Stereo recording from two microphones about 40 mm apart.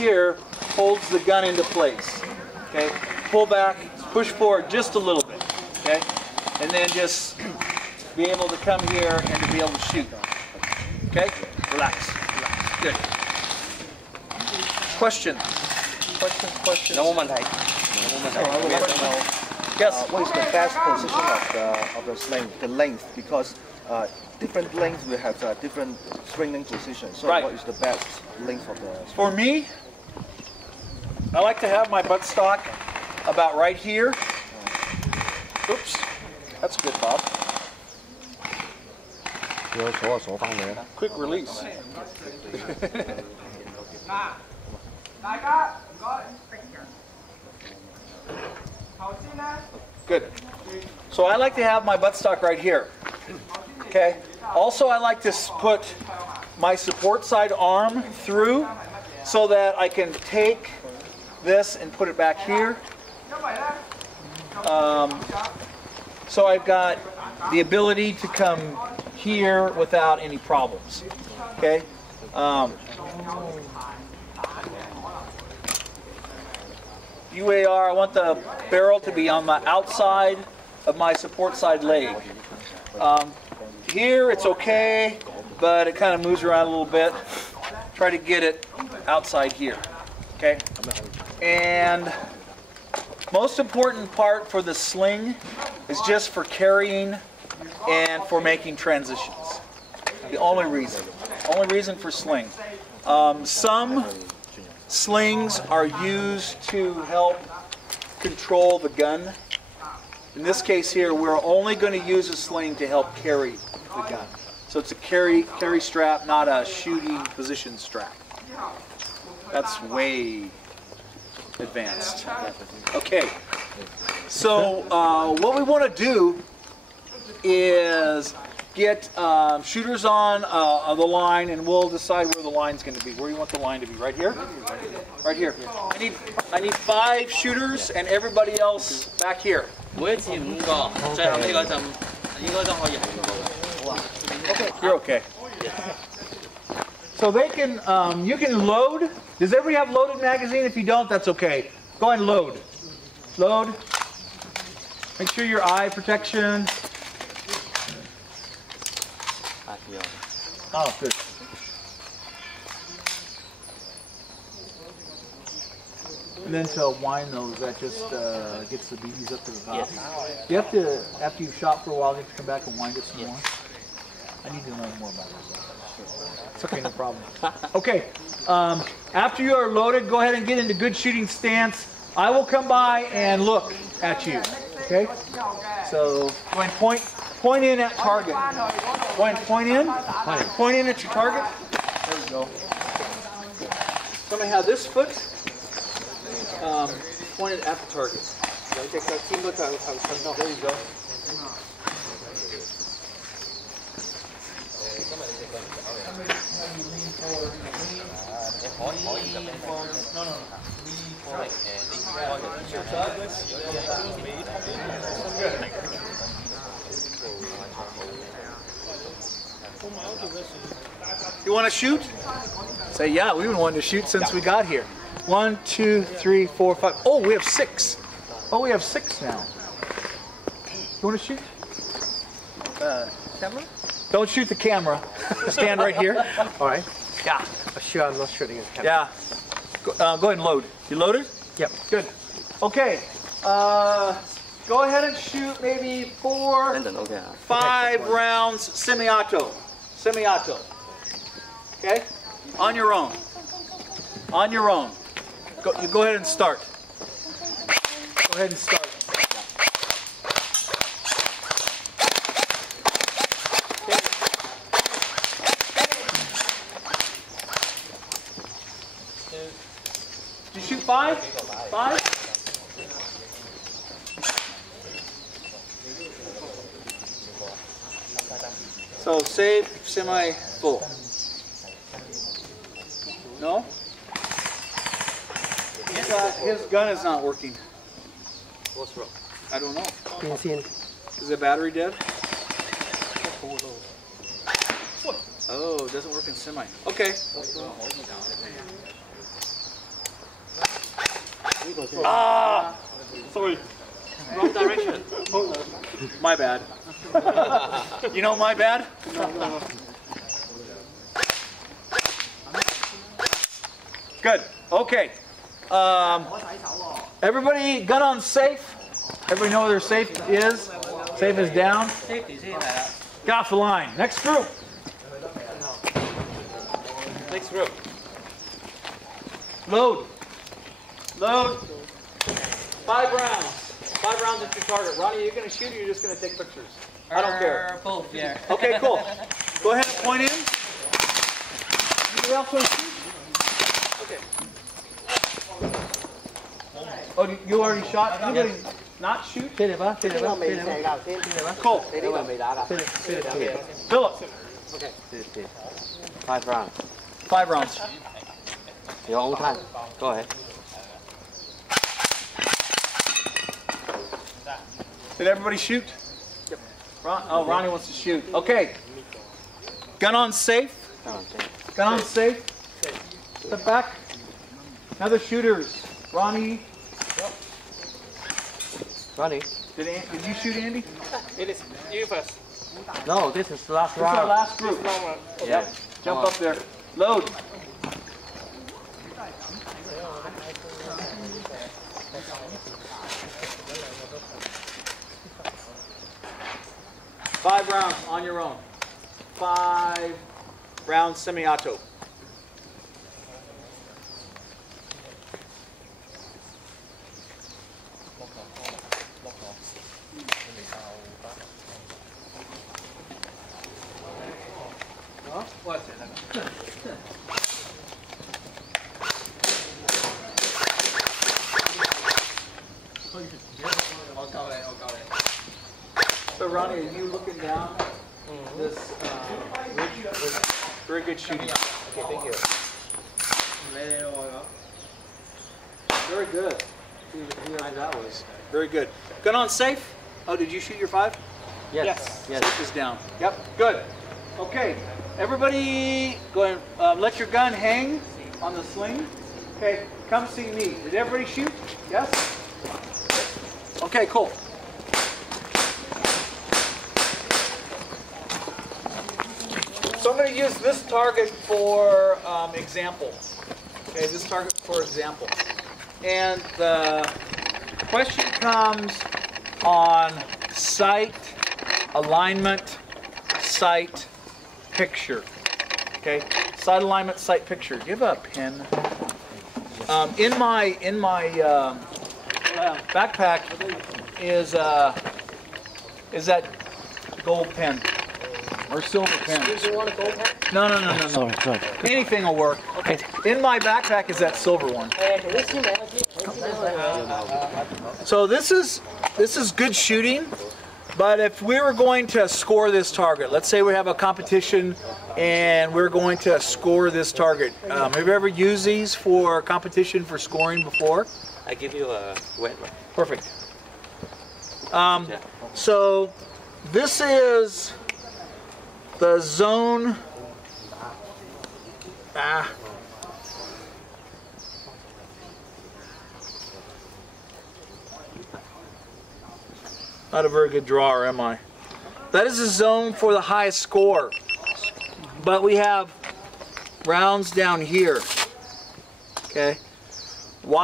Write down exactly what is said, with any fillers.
here holds the gun into place. Okay, pull back, push forward just a little bit. Okay, and then just be able to come here and to be able to shoot. Okay, relax, relax. Good. Question. Question. Question. No one type. No one type. I would like to know. Yes. Uh, what is the best position of the of the sling? The length, because uh, different lengths will have uh, different swinging positions. So right. What is the best length of the swing? For me, I like to have my buttstock about right here. Oh. Oops, that's good, Bob. Quick release. Good. So I like to have my buttstock right here. Okay. Also, I like to put my support side arm through so that I can take this and put it back here. Um, so I've got the ability to come here without any problems. Okay. Um, U A R, I want the barrel to be on the outside of my support side leg. Um, here it's okay, but it kind of moves around a little bit. Try to get it outside here. Okay? And most important part for the sling is just for carrying and for making transitions. The only reason. Only reason for sling. Um, some slings are used to help control the gun. In this case here, we're only going to use a sling to help carry the gun. So it's a carry carry strap, not a shooting position strap. That's way advanced. Okay, so uh, what we want to do is get uh, shooters on uh, the line, and we'll decide where the line's going to be. Where do you want the line to be? Right here? Right here. I need I need five shooters and everybody else back here. Okay, you're okay. So they can, um, you can load. Does everybody have loaded magazine? If you don't, that's okay. Go ahead and load. Load. Make sure your eye protection. Oh, good. And then to wind those, that just uh, gets the B Bs up to the top. Yes. You have to, after you've shot for a while, you have to come back and wind it some yes. more. I need to learn more about this. It's okay, no problem. Okay, um, after you are loaded, go ahead and get into good shooting stance. I will come by and look at you. Okay? So, go and point, point in at target. Go and point in. Point in at your target. There we go. Somebody have this foot um, pointed at the target. There you go. No, no, no. You want to shoot? Say, yeah, we've been wanting to shoot since we got here. One, two, three, four, five. Oh, we have six. Oh, we have six now. You want to shoot? Uh, camera? Don't shoot the camera. Stand right here. All right. Yeah. Sure, I'm not shooting at the camera. Yeah. Go, uh, go ahead and load. You loaded? Yep. Good. Okay. Uh, go ahead and shoot maybe four, five rounds semi-auto. Semi-auto. Okay? On your own. On your own. Go, you go ahead and start. Go ahead and start. Did you shoot five? Five? So save semi full. No? His, uh, his gun is not working. What's wrong? I don't know. Can't see anything. Is the battery dead? Oh, it doesn't work in semi. Okay. Ah! Sorry. Wrong direction. My bad. You know my bad? Good. Okay. Um, everybody gun on safe? Everybody know where their safe is? Safe is down. Get off the line. Next group. Next group. Load. Load. Five rounds. Five rounds at your target. Ronnie, you're going to shoot or you're just going to take pictures? I don't care. Both, yeah. Okay, cool. Go ahead and point in. Anybody else want to shoot? Okay. Oh, you already shot? Anybody not shoot? Cool. Philip. Okay. Five rounds. Five rounds. Your own time. Go ahead. Did everybody shoot? Yep. Ron, oh, Ronnie wants to shoot. Okay. Gun on safe. Gun on safe. Gun on safe. Step back. Now the shooters. Ronnie. Yep. Ronnie. Did, did you shoot, Andy? It is you first. No, this is the last round. This is our last group. Okay. Yeah. Jump up there. Load. Five rounds on your own. Five rounds semi-auto. So Ronnie, are you looking down mm-hmm. this uh, ridge? Very good shooting. Okay, thank you. Very good. Whoever that was. Very good. Gun on safe. Oh, did you shoot your five? Yes. Yes. yes. Safe is down. Yep. Good. Okay. Everybody, go ahead. Um, let your gun hang on the sling. Okay. Come see me. Did everybody shoot? Yes. Okay. Cool. So I'm going to use this target for um, example. Okay, this target for example. And the question comes on sight, alignment, sight, picture. Okay, sight alignment, sight picture. Give a pen. Um, in my in my um, backpack is uh, is that gold pen. Or silver pen. Do you want a gold pen? No, no, no, no, no. Sorry, sorry. Anything will work. Okay. In my backpack is that silver one. So this is this is good shooting, but if we were going to score this target, let's say we have a competition and we're going to score this target. Um, have you ever used these for competition for scoring before? I give you a wet one. Perfect. Um, yeah. So this is the zone, ah, not a very good drawer, am I? That is the zone for the highest score, but we have rounds down here, okay?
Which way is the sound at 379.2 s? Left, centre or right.
Right.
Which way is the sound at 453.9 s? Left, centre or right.
Left.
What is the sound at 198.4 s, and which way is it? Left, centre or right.
Basketball bounce, right.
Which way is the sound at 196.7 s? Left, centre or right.
Right.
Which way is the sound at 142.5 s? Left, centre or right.
Right.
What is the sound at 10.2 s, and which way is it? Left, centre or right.
Run, right.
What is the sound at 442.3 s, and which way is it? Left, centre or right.
Gunshot, centre.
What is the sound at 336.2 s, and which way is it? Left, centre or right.
Speech, left.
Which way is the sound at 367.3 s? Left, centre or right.
Centre.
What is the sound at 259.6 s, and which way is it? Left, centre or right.
Whip, right.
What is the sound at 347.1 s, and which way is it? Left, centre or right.
A man's voice, centre.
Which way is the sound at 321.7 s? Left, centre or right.
Right.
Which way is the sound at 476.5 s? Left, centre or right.
Centre.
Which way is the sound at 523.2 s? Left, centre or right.
Centre.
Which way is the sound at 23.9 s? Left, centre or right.
Centre.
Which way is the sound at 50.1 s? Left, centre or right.
Centre.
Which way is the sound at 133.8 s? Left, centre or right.
Centre.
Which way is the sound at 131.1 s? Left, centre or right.
Centre.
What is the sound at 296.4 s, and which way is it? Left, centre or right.
Speech, centre.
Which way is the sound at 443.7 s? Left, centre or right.
Centre.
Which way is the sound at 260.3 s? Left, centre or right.
Left.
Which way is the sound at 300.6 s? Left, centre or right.
Centre.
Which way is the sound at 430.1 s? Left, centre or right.
Centre.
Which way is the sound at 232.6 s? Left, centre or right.
Right.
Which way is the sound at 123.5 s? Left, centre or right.
Right.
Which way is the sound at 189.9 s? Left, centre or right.
Right.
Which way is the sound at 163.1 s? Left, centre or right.
Centre.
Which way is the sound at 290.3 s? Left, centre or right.
Right.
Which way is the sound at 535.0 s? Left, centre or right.
Centre.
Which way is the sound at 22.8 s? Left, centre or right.
Centre.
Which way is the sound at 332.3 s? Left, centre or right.
Right.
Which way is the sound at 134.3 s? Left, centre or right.
Right.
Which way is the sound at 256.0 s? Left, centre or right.
Right.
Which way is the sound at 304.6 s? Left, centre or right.
Centre.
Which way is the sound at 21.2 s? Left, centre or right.
Centre.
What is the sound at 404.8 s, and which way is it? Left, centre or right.
Run, right.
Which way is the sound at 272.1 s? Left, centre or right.
Left.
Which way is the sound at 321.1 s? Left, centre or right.
Centre.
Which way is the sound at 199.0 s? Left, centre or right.
Right.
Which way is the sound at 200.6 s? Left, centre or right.
Right.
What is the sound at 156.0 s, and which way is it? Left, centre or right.
Speech, centre.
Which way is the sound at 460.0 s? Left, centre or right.
Left.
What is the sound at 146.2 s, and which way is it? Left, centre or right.
Walk, right.